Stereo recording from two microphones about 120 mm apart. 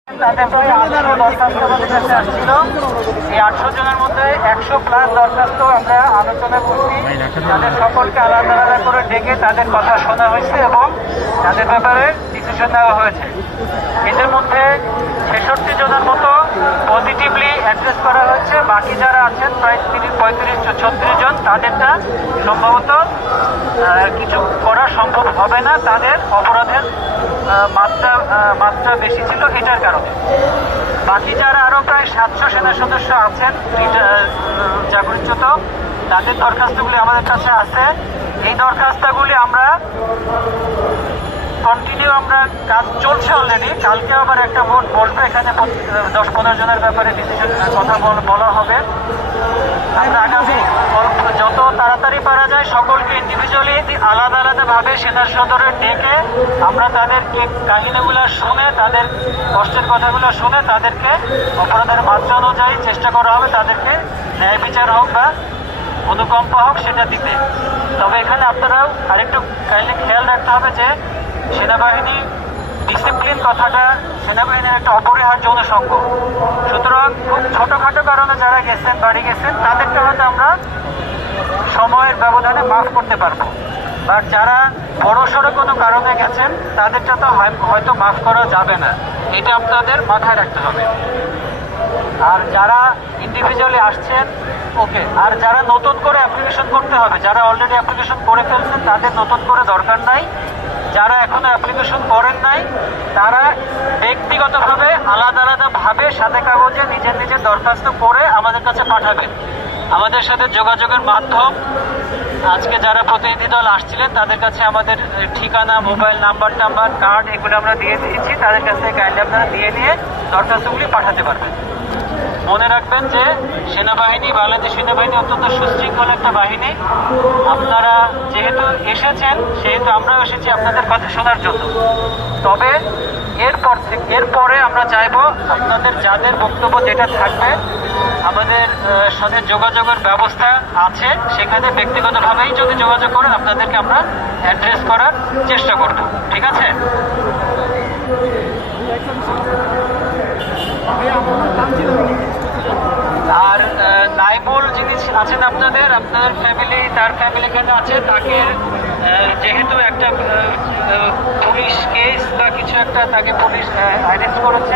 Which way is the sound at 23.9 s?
20° right (ahead or behind).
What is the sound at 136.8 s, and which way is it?
A man's voice, 15° left (ahead or behind).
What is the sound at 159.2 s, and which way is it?
Speech, 65° right (ahead or behind).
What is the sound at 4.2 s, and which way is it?
Speech, 15° right (ahead or behind).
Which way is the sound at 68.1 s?
45° right (ahead or behind).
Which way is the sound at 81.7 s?
25° right (ahead or behind).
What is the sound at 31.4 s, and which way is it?
Speech, 30° right (ahead or behind).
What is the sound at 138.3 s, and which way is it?
A man's voice, 30° right (ahead or behind).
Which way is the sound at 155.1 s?
40° right (ahead or behind).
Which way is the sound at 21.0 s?
10° right (ahead or behind).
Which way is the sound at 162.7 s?
35° right (ahead or behind).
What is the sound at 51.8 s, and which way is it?
Speech, 35° right (ahead or behind).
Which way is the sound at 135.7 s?
35° right (ahead or behind).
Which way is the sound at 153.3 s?
30° right (ahead or behind).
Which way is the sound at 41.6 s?
25° right (ahead or behind).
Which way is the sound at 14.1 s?
15° right (ahead or behind).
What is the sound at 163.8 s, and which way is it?
Speech, 25° right (ahead or behind).